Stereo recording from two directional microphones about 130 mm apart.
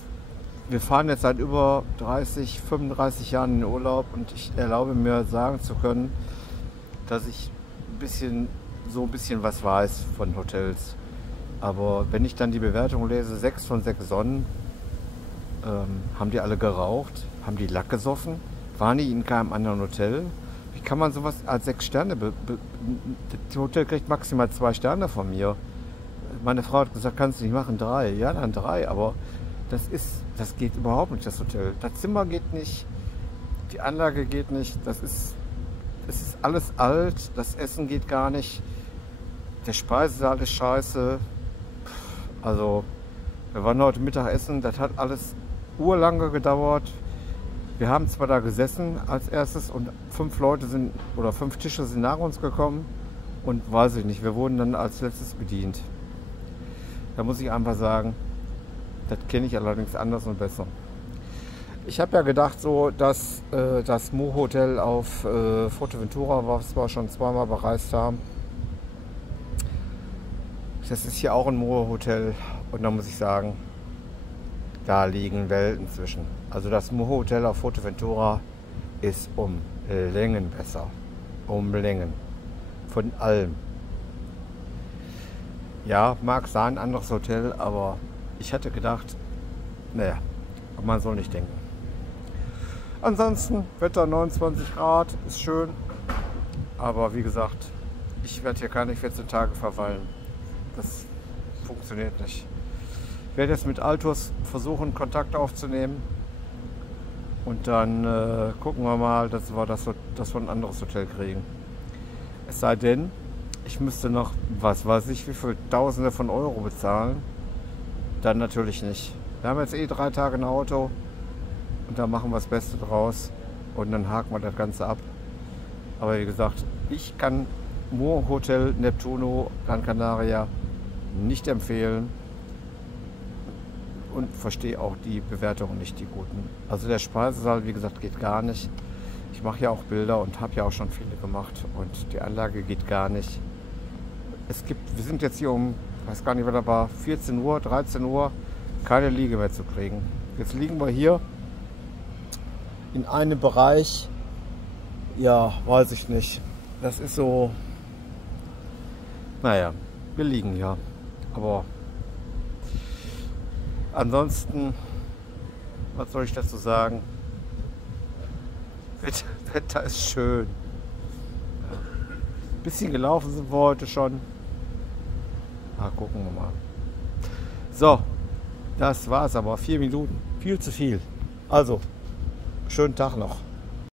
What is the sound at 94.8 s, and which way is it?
Speech, 15° left (ahead or behind).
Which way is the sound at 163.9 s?
Centre (ahead or behind).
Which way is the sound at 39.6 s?
10° left (ahead or behind).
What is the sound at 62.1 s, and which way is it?
Speech, 5° left (ahead or behind).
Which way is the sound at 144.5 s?
5° left (ahead or behind).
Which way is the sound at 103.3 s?
5° left (ahead or behind).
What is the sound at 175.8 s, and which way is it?
Speech, centre (ahead or behind).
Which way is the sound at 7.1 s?
5° left (ahead or behind).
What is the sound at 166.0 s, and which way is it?
A man's voice, 5° left (ahead or behind).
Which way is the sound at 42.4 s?
10° left (ahead or behind).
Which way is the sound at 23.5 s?
5° left (ahead or behind).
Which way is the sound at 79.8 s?
10° left (ahead or behind).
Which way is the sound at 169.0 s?
5° left (ahead or behind).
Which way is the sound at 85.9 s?
5° left (ahead or behind).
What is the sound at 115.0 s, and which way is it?
A man's voice, 10° left (ahead or behind).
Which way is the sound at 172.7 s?
5° left (ahead or behind).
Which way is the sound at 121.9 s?
10° left (ahead or behind).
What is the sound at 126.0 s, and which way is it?
A man's voice, 10° left (ahead or behind).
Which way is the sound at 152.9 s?
35° right (ahead or behind).